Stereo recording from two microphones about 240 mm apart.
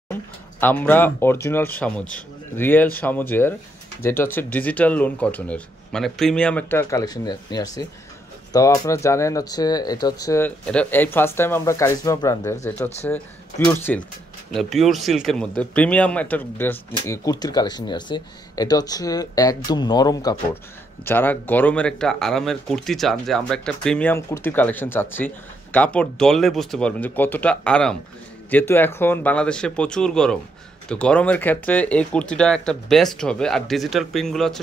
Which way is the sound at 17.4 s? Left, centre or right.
Centre.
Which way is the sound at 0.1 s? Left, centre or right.
Centre.